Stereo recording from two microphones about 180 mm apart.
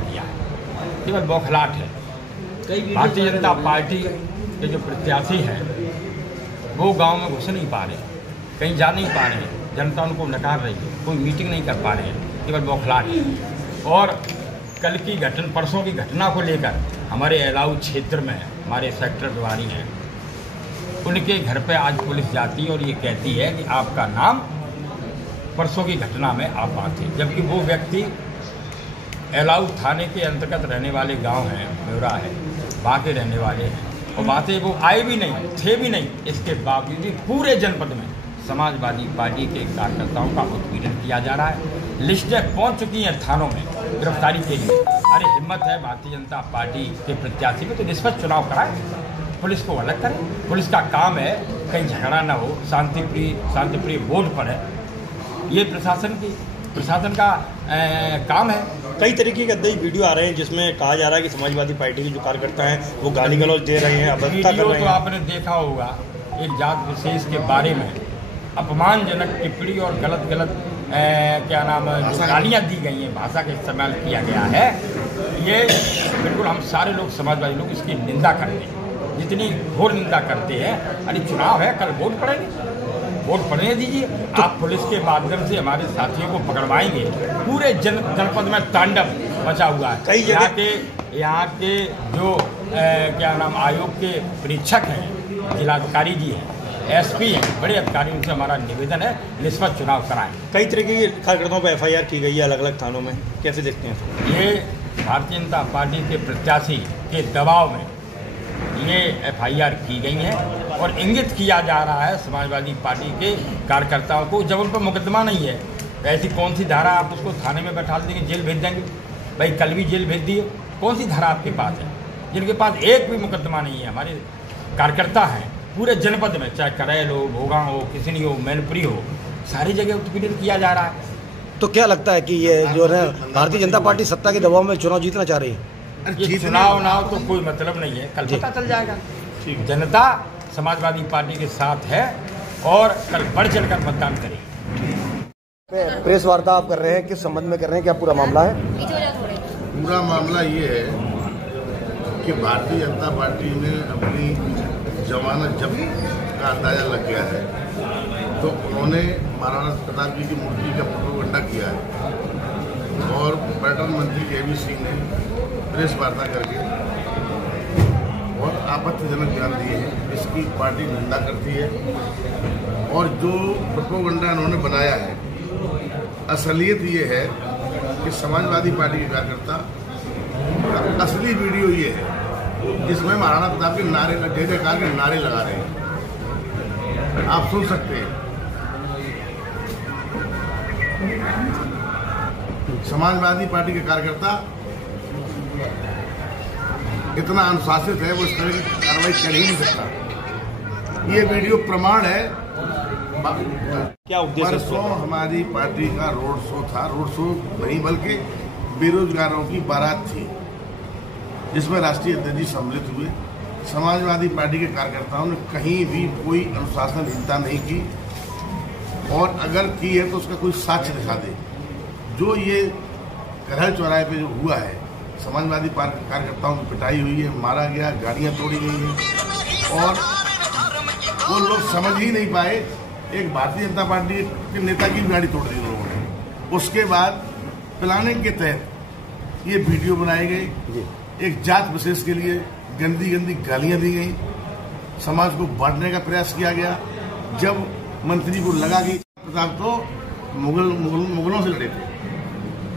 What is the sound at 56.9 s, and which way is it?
Speech, centre (ahead or behind).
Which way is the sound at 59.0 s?
25° left (ahead or behind).